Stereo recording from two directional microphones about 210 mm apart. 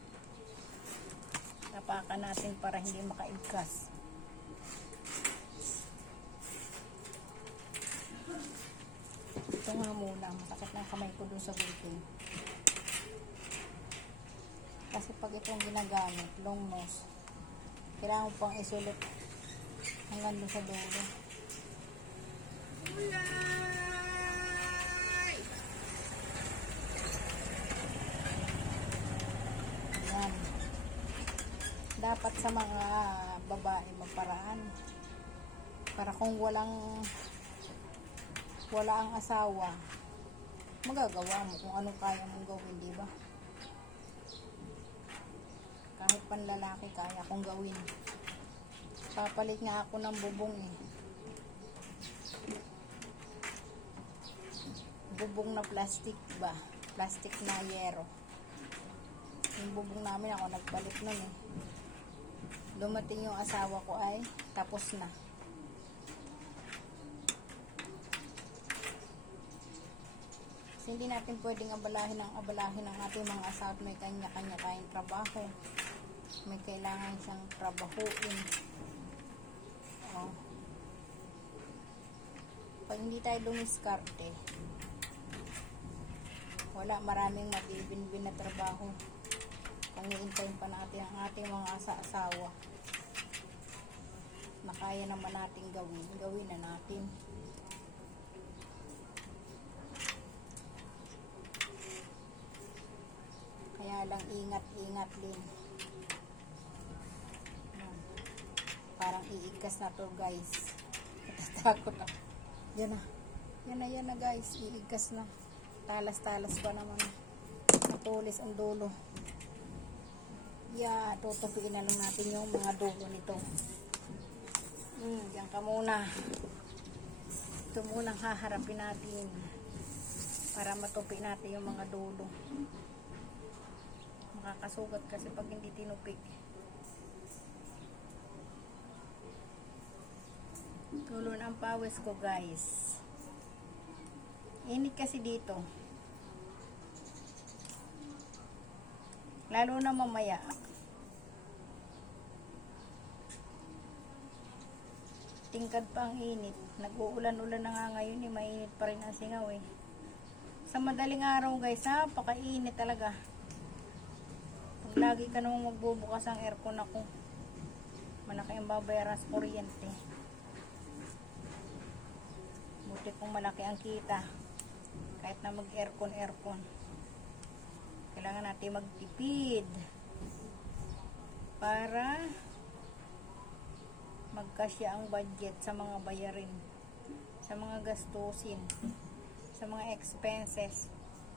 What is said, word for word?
Tapakan natin para hindi makaigkas. Ito nga muna, masakit na kamay ko dun sa gulping. Kasi pag itong ginagamit, long nose, kailangan ko pang isulit hanggang doon sa dulo. Ayan. Dapat sa mga babae magparaan. Para kung walang wala ang asawa, magagawa mo kung anong kaya mong gawin, di ba? Kahit panlalaki kaya kong gawin. Papalit nga ako ng bubong eh. Bubong na plastic ba? Plastic na yero. Yung bubong namin ako nagpalit nun eh. Dumating yung asawa ko ay tapos na. Kasi hindi natin pwedeng abalahin ang abalahin ng ating mga asawa. May kanya-kanya tayong trabaho. May kailangan siyang trabahuin. Oh. Pag hindi tayo lumiskarte, wala, maraming mabibinbin na trabaho. Kung iintayin pa natin ang ating mga asa-asawa na kaya naman natin gawin, gawin na natin. Kaya lang ingat-ingat din. Parang iigkas na to guys. Natatakot ako. Yan na. Yan na, yan na guys. Iigkas na. Talas-talas pa naman. Matulis ang dulo. Yeah, tutupiin na lang natin yung mga dulo nito. Hmm, yan ka muna. Ito munang haharapin natin. Para matupi natin yung mga dulo. Makakasugat kasi pag hindi tinupik. Tulo ng pawis ko guys. Init kasi dito. Lalo na mamaya. Tingkad pa ang init. Nag-uulan-ulan na nga ngayon eh. Mainit pa rin ang singaw eh. Sa madaling araw guys, napakainit talaga. Pag lagi ka namang magbubukas ang aircon ako, malaki ang babayaran sa kuryente. Buti kung malaki ang kita. Kahit na mag-aircon, aircon. Kailangan natin magtipid. Para magkasya ang budget sa mga bayarin. Sa mga gastusin. Sa mga expenses.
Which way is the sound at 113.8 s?
15° right (ahead or behind).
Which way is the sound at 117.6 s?
10° left (ahead or behind).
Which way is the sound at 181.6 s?
10° right (ahead or behind).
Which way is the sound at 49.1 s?
15° right (ahead or behind).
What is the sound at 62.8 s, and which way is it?
Speech, 15° right (ahead or behind).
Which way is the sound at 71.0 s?
15° right (ahead or behind).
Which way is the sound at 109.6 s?
15° right (ahead or behind).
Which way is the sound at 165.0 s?
10° right (ahead or behind).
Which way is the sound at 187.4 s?
5° right (ahead or behind).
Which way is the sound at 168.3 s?
10° right (ahead or behind).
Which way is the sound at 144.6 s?
10° right (ahead or behind).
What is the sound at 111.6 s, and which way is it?
A woman's voice, 15° right (ahead or behind).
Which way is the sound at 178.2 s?
10° right (ahead or behind).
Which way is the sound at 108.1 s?
5° right (ahead or behind).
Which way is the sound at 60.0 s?
15° right (ahead or behind).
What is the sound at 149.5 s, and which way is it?
A woman's voice, 10° right (ahead or behind).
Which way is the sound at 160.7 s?
10° right (ahead or behind).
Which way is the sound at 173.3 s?
10° right (ahead or behind).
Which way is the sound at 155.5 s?
10° right (ahead or behind).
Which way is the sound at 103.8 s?
15° right (ahead or behind).